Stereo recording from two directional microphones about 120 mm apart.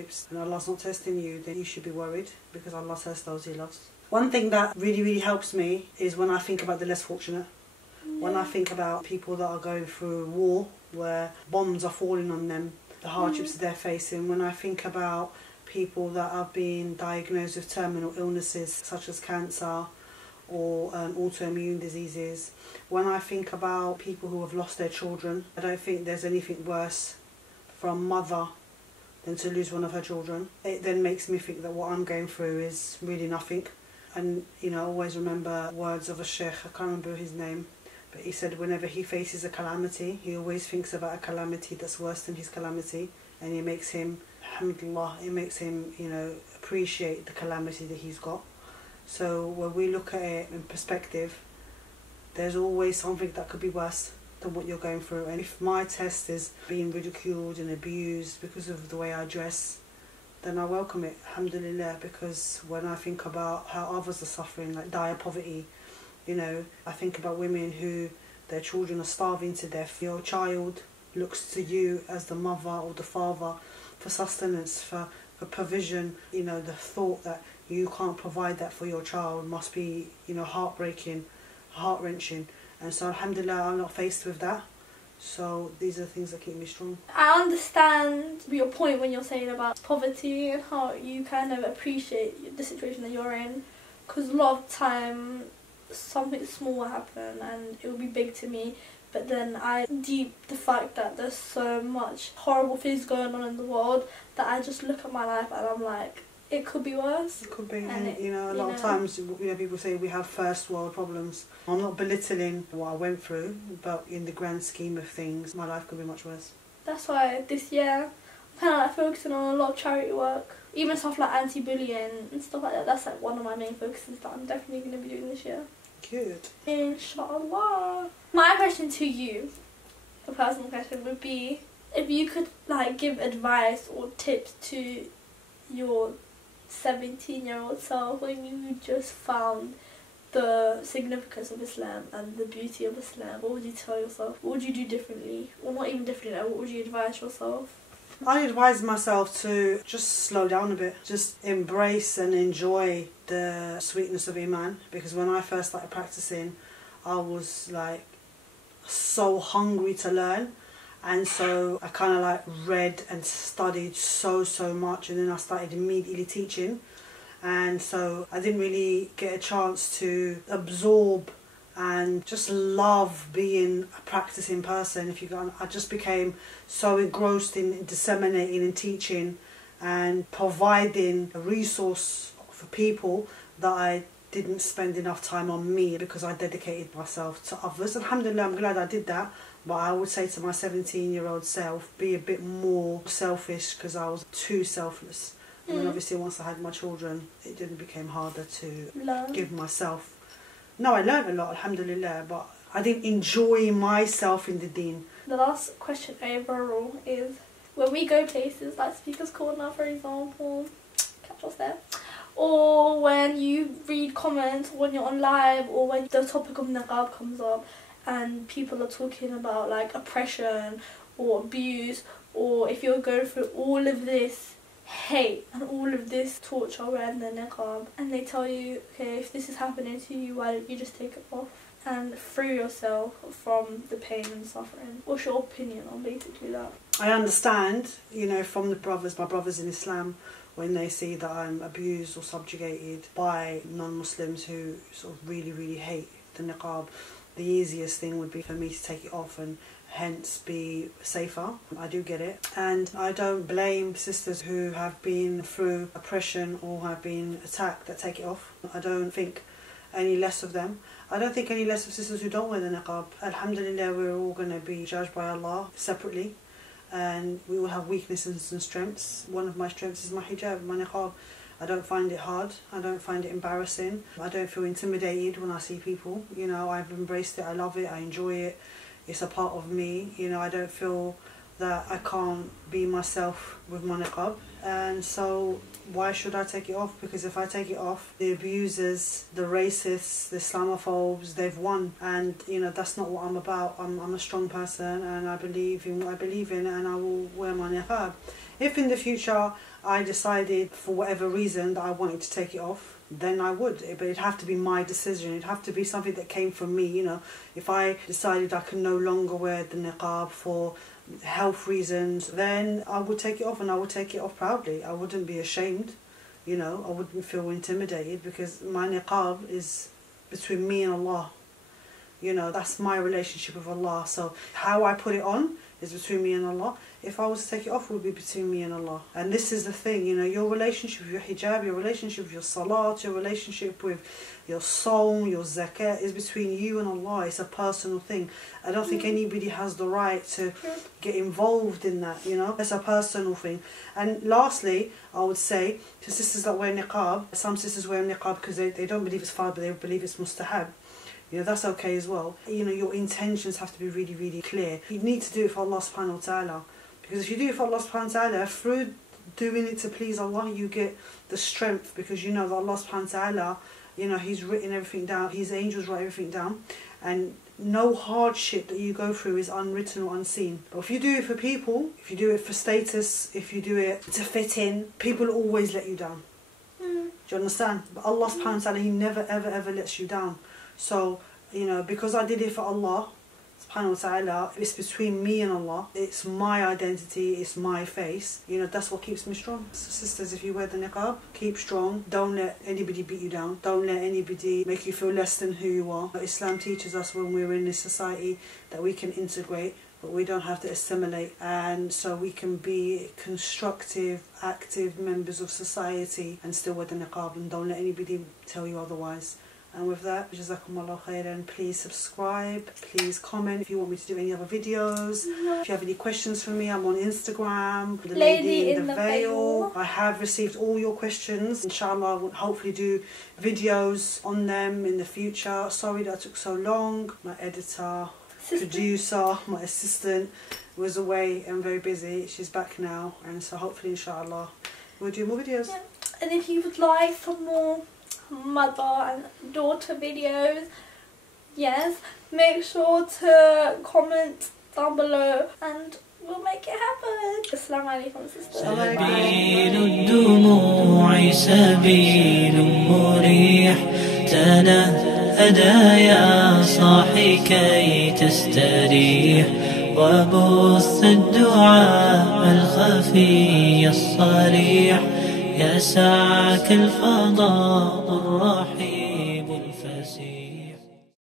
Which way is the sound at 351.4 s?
Centre (ahead or behind).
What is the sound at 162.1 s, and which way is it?
Speech, centre (ahead or behind).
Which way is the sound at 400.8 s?
5° right (ahead or behind).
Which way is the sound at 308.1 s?
5° right (ahead or behind).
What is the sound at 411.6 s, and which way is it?
Speech, 5° right (ahead or behind).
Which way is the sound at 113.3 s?
10° left (ahead or behind).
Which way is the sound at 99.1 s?
5° left (ahead or behind).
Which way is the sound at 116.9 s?
5° left (ahead or behind).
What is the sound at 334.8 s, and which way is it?
Speech, 5° right (ahead or behind).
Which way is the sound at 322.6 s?
5° right (ahead or behind).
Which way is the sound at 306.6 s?
5° left (ahead or behind).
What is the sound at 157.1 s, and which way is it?
Speech, 5° right (ahead or behind).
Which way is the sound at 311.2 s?
5° right (ahead or behind).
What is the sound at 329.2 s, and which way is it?
Speech, 5° right (ahead or behind).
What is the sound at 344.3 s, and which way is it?
Speech, 5° right (ahead or behind).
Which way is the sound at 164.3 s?
20° left (ahead or behind).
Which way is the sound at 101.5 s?
5° left (ahead or behind).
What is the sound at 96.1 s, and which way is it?
Speech, 5° left (ahead or behind).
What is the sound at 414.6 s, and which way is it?
A woman's voice, 5° right (ahead or behind).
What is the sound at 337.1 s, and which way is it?
Speech, 5° right (ahead or behind).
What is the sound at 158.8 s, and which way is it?
Speech, 5° right (ahead or behind).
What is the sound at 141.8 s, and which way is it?
Speech, 10° left (ahead or behind).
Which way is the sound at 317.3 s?
Centre (ahead or behind).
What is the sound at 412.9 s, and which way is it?
A woman's voice, 5° left (ahead or behind).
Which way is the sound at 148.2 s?
5° right (ahead or behind).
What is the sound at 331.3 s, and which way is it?
Speech, centre (ahead or behind).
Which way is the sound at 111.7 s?
5° right (ahead or behind).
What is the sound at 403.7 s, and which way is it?
Speech, 15° left (ahead or behind).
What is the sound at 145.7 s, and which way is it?
Speech, 5° left (ahead or behind).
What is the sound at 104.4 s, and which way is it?
Speech, 5° left (ahead or behind).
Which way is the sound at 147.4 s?
20° left (ahead or behind).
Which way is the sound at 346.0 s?
5° right (ahead or behind).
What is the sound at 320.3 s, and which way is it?
Speech, 5° right (ahead or behind).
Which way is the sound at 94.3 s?
5° left (ahead or behind).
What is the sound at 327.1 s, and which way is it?
Speech, centre (ahead or behind).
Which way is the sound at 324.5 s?
5° right (ahead or behind).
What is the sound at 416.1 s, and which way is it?
A woman's voice, 5° right (ahead or behind).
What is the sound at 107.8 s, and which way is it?
Speech, 5° left (ahead or behind).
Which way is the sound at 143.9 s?
5° left (ahead or behind).